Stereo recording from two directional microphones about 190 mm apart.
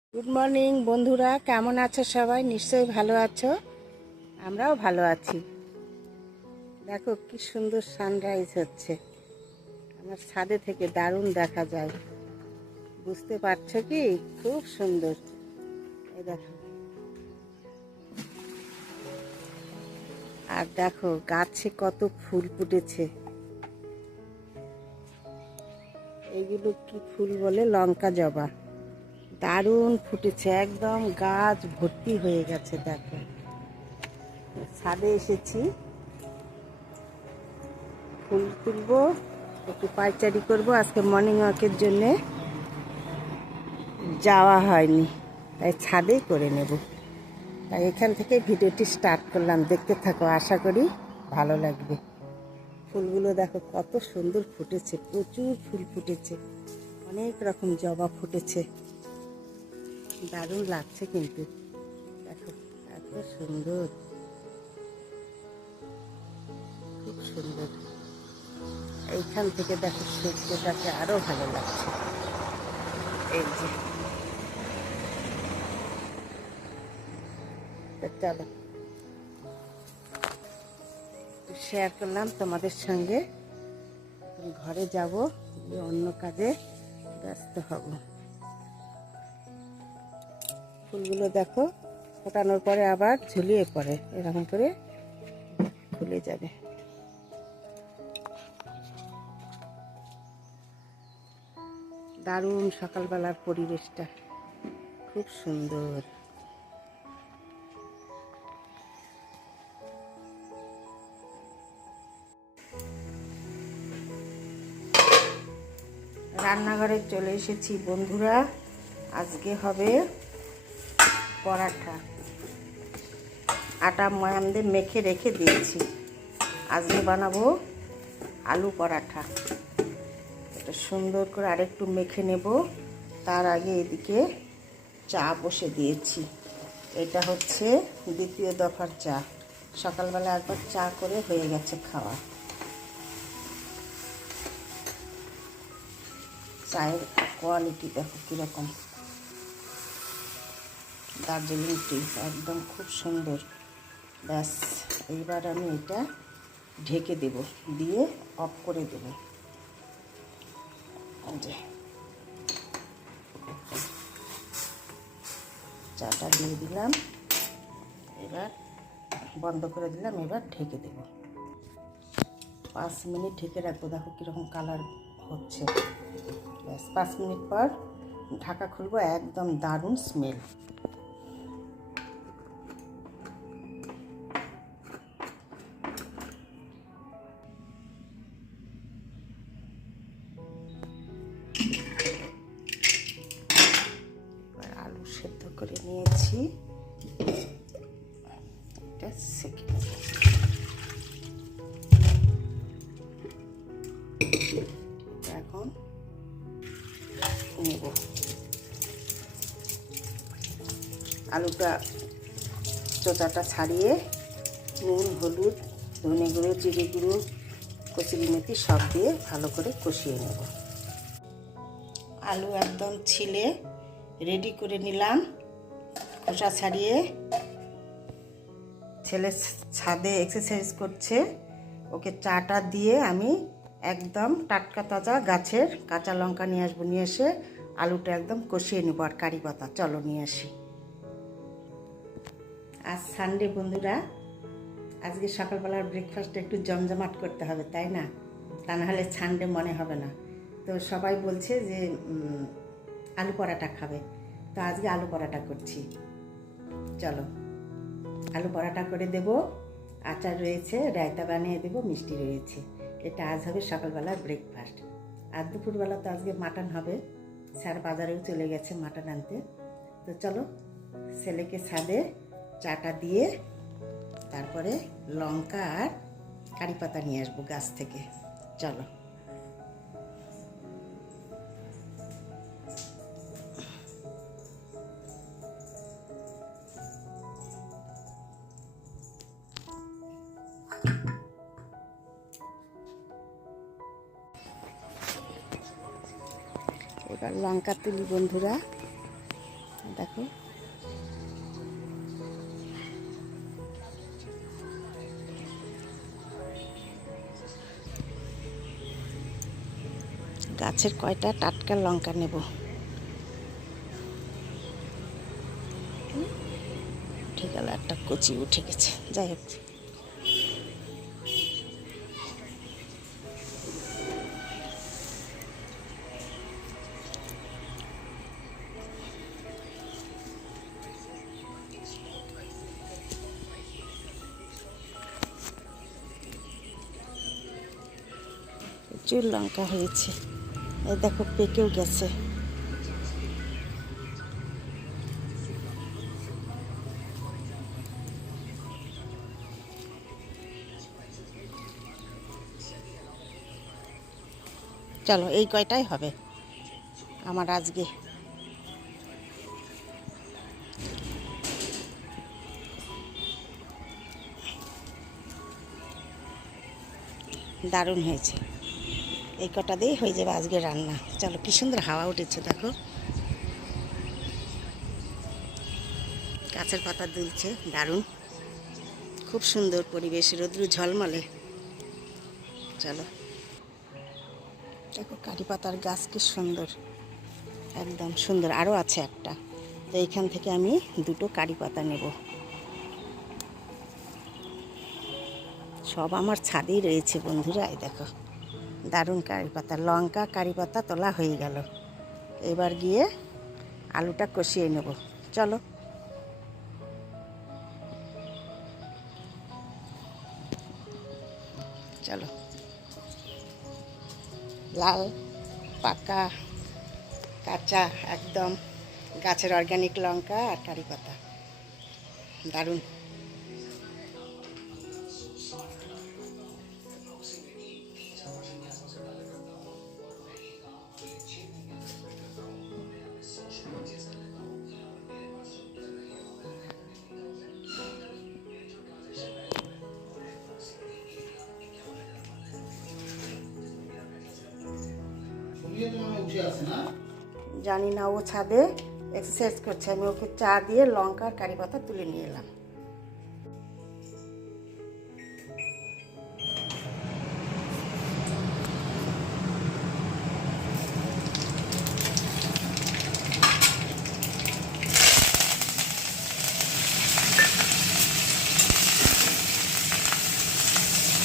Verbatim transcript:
Good morning বন্ধুরা, কেমন আছো সবাই? নিশ্চয়ই ভালো আছো, আমরাও ভালো আছি। দেখো কি সুন্দর সানরাইজ হচ্ছে আমার ছাদে থেকে, দারুণ দেখা যায়। বুঝতে পারছো কি? খুব সুন্দর। এই দেখো, আর দেখো গাছে কত ফুল ফুটেছে। এইগুলো কি ফুল বলে? লঙ্কা জবা। দারুণ ফুটেছে, একদম গাছ ভর্তি হয়ে গেছে। দেখো ছাদে এসেছি, ফুল তুলবো, একটু পাইচারি করবো। আজকে মর্নিং ওয়াকের জন্যে যাওয়া হয়নি, তাই ছাদেই করে নেব। তাই এখান থেকে ভিডিওটি স্টার্ট করলাম, দেখতে থাকো, আশা করি ভালো লাগবে। ফুলগুলো দেখো কত সুন্দর ফুটেছে, প্রচুর ফুল ফুটেছে, অনেক রকম জবা ফুটেছে, দারুণ লাগছে। কিন্তু দেখো এত সুন্দর, খুব সুন্দর। এইখান থেকে দেখো সূর্যটাকে আরো ভালো লাগছে। এই যে চলো শেয়ার করলাম তোমাদের সঙ্গে। ঘরে যাব, অন্য কাজে ব্যস্ত হব। ফুলগুলো দেখো ফোটানোর পরে আবার ঝুলিয়ে পড়ে, এরকম করে খুলে যাবে। দারুণ সকালবেলার পরিবেশটা, খুব সুন্দর। রান্নাঘরে চলে এসেছি বন্ধুরা। আজকে হবে পরাঠা। আটা ময়াম দিয়ে মেখে রেখে দিয়েছি। আজকে বানাবো আলু পরাঠা। এটা সুন্দর করে আরেকটু মেখে নেব। তার আগে এদিকে চা বসে দিয়েছি। এটা হচ্ছে দ্বিতীয় দফার চা। সকালবেলা একবার চা করে হয়ে গেছে খাওয়া। চায়ের কোয়ালিটি দেখো কীরকম, দার্জিলিং টি একদম খুব সুন্দর। ব্যাস, এইবার আমি এটা ঢেকে দেব, দিয়ে অফ করে দেব। যে চাটা দিয়ে দিলাম, এবার বন্ধ করে দিলাম, এবার ঢেকে দেব। পাঁচ মিনিট ঢেকে রাখবো। দেখো কীরকম কালার হচ্ছে। ব্যাস, পাঁচ মিনিট পর ঢাকা খুলবো, একদম দারুণ স্মেল। আলু সেদ্ধ করে নিয়েছি, এটা সেঁকে নেব। এখন নেব আলুটা, চোচাটা ছাড়িয়ে নুন, হলুদ, ধনে গুঁড়ো, জিরে গুঁড়ো, কচুরি মেথি সব দিয়ে ভালো করে কষিয়ে নেব। আলু একদম ছিলে রেডি করে নিলাম, খোসা ছাড়িয়ে। ছেলে ছাদে এক্সারসাইজ করছে, ওকে চাটা দিয়ে আমি একদম টাটকা তাজা গাছের কাঁচা লঙ্কা নিয়ে আসবো। নিয়ে এসে আলুটা একদম কষিয়ে নেবো, আর কারি পাতা চলো নিয়ে আসি। आज सानडे बंधुरा आज के सकाल बेलार ब्रेकफास्ट एकटू जमजमाट करते हबे ताई ना ता ना हले सानडे मने हबे ना। तो सबाई बोलछे जे आलू पराठा खाबे तो आज के आलू पराठा करछि। चलो आलू पराठा करे देब, आचार रयेछे, रायता बानिये देब, मिष्टि रयेछे। এটা আজ হবে সকালবেলার ব্রেকফাস্ট। আর দুপুরবেলা তো আজকে মাটন হবে, স্যার বাজারেও চলে গেছে মাটন আনতে। তো চলো ছেলেকে ছাদে চাটা দিয়ে তারপরে লঙ্কা আর কারি পাতা নিয়ে আসবো গাছ থেকে। চলো এবার লঙ্কা তুলি বন্ধুরা, দেখো গাছের কয়টা টাটকা লঙ্কা নেব। উঠে গেল একটা, কচি উঠে গেছে, যাই হোক প্রচুর লঙ্কা হয়েছে। এই দেখো পেকেও গেছে। চলো এই কয়টাই হবে আমার আজকে। দারুণ হয়েছে, এই কটা দিয়েই হয়ে যাবে আজকে রান্না। চলো কি সুন্দর হাওয়া উঠেছে, দেখো গাছের পাতা দুলছে, দারুণ খুব সুন্দর পরিবেশ, রোদ্রু ঝলমলে। চলো দেখো কারি পাতার গাছ কি সুন্দর, একদম সুন্দর। আরও আছে একটা, তো এইখান থেকে আমি দুটো কারি পাতা নেব। সব আমার ছাদেই রয়েছে বন্ধুরা। এই দেখো দারুণ কারি পাতা, লঙ্কা কারি পাতা তোলা হয়ে গেল। এবার গিয়ে আলুটা কষিয়ে নেব। চলো চলো লাল পাকা কাঁচা একদম গাছের অর্গানিক লঙ্কা আর কারি পাতা, দারুণ। জানি না, ও ছাদে এক্সারসাইজ করছে, আমি ওকে চা দিয়ে লঙ্কা আর কারি পাতা তুলে নিয়ে এলাম।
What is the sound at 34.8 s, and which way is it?
Speech, 15° right (ahead or behind).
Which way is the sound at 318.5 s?
10° right (ahead or behind).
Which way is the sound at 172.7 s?
5° left (ahead or behind).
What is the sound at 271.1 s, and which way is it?
A woman's voice, 10° left (ahead or behind).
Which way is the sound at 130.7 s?
10° right (ahead or behind).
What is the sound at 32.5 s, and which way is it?
Speech, 15° right (ahead or behind).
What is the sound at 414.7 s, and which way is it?
A woman's voice, 5° right (ahead or behind).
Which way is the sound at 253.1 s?
5° left (ahead or behind).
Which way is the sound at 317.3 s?
10° right (ahead or behind).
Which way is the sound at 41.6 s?
10° left (ahead or behind).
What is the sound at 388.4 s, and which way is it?
Speech, 5° right (ahead or behind).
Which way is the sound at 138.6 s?
Centre (ahead or behind).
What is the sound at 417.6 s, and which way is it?
A woman's voice, 5° right (ahead or behind).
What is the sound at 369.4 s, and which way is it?
Speech, 5° right (ahead or behind).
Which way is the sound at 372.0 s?
5° left (ahead or behind).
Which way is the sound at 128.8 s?
5° right (ahead or behind).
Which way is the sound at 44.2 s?
Centre (ahead or behind).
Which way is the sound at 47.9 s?
15° left (ahead or behind).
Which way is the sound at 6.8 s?
Centre (ahead or behind).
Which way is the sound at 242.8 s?
5° left (ahead or behind).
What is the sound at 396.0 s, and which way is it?
Speech, 10° right (ahead or behind).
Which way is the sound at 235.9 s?
15° right (ahead or behind).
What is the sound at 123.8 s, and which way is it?
Speech, 5° right (ahead or behind).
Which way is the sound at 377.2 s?
10° right (ahead or behind).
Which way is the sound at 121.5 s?
Centre (ahead or behind).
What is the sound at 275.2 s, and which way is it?
Speech, centre (ahead or behind).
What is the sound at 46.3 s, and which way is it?
Speech, 15° left (ahead or behind).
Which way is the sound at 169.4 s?
5° right (ahead or behind).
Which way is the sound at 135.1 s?
10° right (ahead or behind).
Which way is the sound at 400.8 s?
10° right (ahead or behind).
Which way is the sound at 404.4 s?
10° right (ahead or behind).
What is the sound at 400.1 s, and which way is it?
Speech, 10° right (ahead or behind).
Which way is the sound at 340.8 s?
20° right (ahead or behind).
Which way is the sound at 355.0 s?
15° right (ahead or behind).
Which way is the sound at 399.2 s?
10° right (ahead or behind).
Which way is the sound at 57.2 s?
5° right (ahead or behind).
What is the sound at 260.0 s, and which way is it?
A woman's voice, 10° left (ahead or behind).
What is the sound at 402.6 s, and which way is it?
A woman's voice, 10° right (ahead or behind).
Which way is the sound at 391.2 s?
10° right (ahead or behind).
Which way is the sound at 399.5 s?
Centre (ahead or behind).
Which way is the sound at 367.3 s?
10° right (ahead or behind).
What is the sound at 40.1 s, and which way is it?
Speech, 5° left (ahead or behind).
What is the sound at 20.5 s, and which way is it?
Speech, centre (ahead or behind).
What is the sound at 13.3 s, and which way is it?
Speech, centre (ahead or behind).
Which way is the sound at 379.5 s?
15° right (ahead or behind).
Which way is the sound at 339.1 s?
15° right (ahead or behind).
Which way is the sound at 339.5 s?
30° right (ahead or behind).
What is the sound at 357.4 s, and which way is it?
Speech, 10° right (ahead or behind).